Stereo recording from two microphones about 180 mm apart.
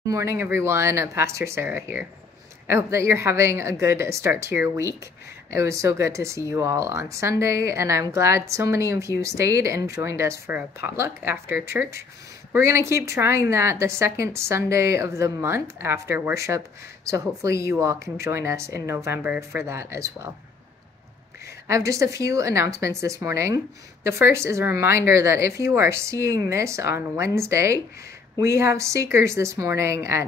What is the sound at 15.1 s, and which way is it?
A woman's voice, 15° right (ahead or behind).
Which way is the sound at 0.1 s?
15° right (ahead or behind).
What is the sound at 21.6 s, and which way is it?
A woman's voice, 15° right (ahead or behind).